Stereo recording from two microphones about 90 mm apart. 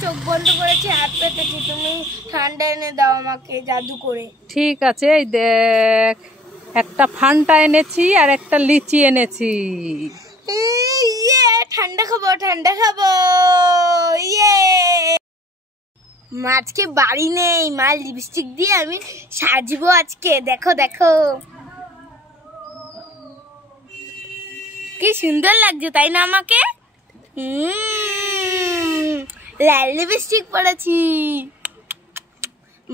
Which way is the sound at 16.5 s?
35° right (ahead or behind).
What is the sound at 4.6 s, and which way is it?
Speech, 5° right (ahead or behind).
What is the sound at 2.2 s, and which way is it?
Speech, 40° right (ahead or behind).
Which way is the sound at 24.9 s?
25° right (ahead or behind).